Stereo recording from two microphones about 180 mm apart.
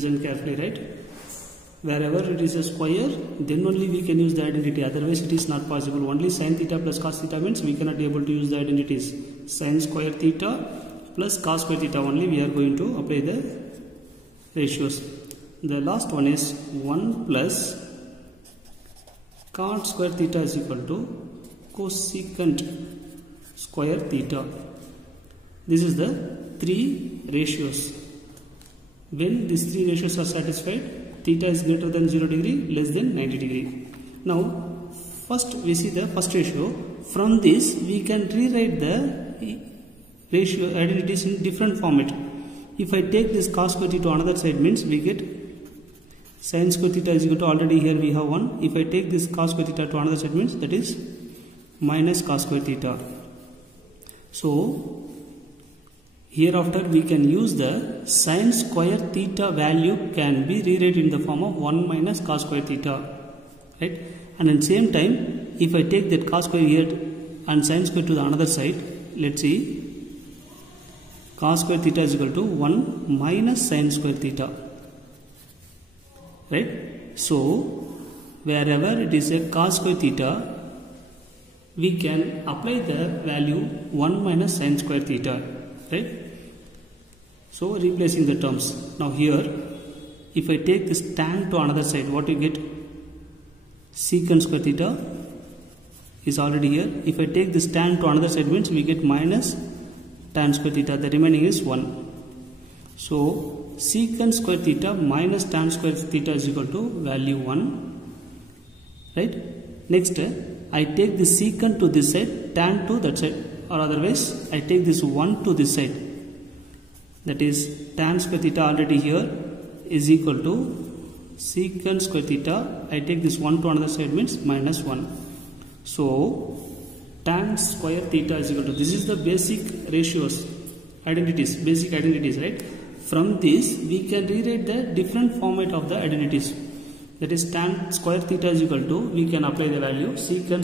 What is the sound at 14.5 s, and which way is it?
A man's voice, 40° right (ahead or behind).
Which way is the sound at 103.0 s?
45° right (ahead or behind).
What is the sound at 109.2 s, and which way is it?
A woman's voice, 40° right (ahead or behind).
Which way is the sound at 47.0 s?
40° right (ahead or behind).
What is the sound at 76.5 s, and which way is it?
A man's voice, 40° right (ahead or behind).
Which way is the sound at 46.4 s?
40° right (ahead or behind).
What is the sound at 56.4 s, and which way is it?
A man's voice, 40° right (ahead or behind).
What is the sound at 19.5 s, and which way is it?
A man's voice, 35° right (ahead or behind).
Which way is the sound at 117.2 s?
45° right (ahead or behind).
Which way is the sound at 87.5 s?
40° right (ahead or behind).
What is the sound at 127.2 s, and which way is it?
A man's voice, 35° right (ahead or behind).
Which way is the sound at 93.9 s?
40° right (ahead or behind).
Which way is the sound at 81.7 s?
35° right (ahead or behind).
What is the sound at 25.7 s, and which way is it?
A man's voice, 35° right (ahead or behind).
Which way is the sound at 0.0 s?
40° right (ahead or behind).